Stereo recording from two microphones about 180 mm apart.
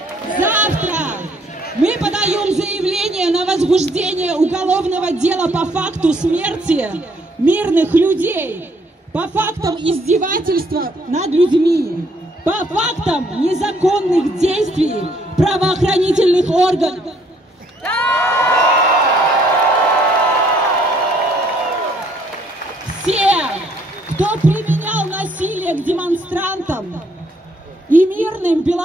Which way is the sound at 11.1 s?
40° right (ahead or behind).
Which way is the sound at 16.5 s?
5° right (ahead or behind).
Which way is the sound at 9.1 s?
10° right (ahead or behind).